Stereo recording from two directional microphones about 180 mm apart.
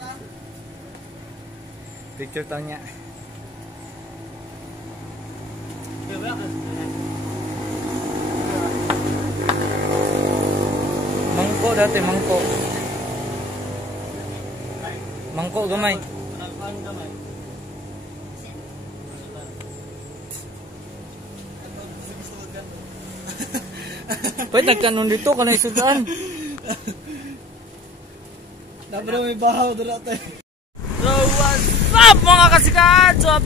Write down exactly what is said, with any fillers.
Picture tahu nya. Mangko dati mangko. Mangko gamay. Pwede nagkanon dito ka na isudan. Dapat may bahaw doon natin. So what's up mga kasikat? So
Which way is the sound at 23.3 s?
65° right (ahead or behind).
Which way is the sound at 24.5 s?
30° right (ahead or behind).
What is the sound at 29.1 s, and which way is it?
A man's voice, 70° right (ahead or behind).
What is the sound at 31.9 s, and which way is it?
Vehicle, 5° right (ahead or behind).